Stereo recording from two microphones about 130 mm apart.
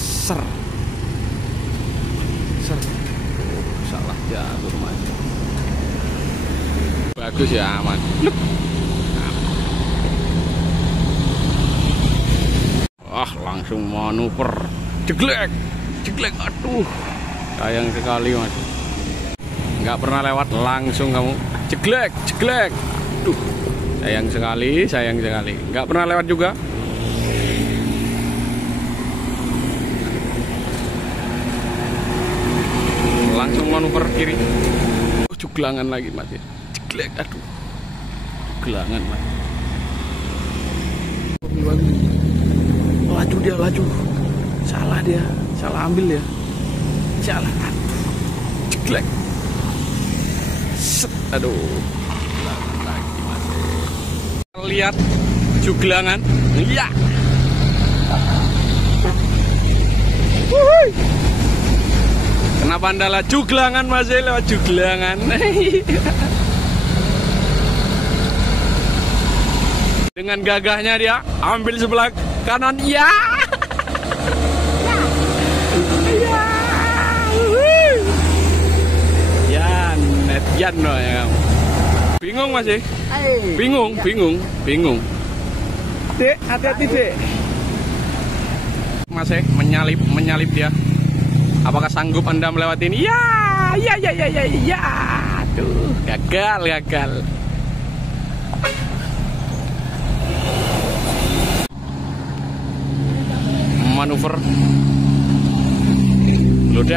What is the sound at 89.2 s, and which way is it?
Speech, centre (ahead or behind).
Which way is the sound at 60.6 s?
25° right (ahead or behind).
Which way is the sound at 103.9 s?
Centre (ahead or behind).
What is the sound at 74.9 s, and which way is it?
Vehicle, centre (ahead or behind).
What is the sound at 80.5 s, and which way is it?
Speech, centre (ahead or behind).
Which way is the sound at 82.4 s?
Centre (ahead or behind).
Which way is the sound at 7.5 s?
Centre (ahead or behind).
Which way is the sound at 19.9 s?
Centre (ahead or behind).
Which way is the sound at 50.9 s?
Centre (ahead or behind).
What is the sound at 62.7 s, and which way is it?
Speech, centre (ahead or behind).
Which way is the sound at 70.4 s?
Centre (ahead or behind).